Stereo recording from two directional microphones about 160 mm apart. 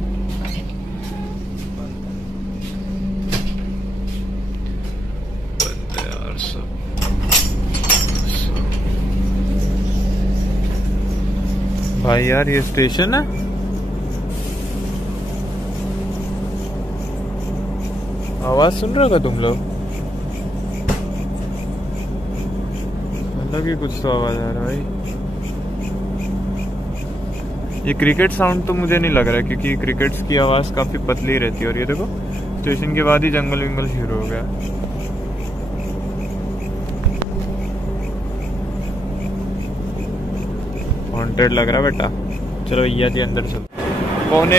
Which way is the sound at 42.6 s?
35° left (ahead or behind).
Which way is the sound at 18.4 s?
25° left (ahead or behind).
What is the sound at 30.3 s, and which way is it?
Speech, 30° left (ahead or behind).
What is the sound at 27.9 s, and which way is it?
Speech, 10° left (ahead or behind).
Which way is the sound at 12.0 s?
20° left (ahead or behind).